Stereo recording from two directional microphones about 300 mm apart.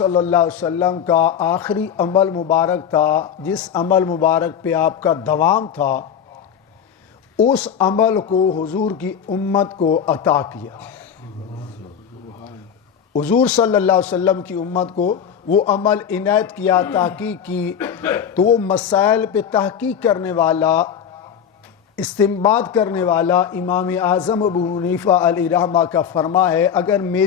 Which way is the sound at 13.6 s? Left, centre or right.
Centre.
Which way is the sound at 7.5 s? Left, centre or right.
Centre.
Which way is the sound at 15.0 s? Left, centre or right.
Left.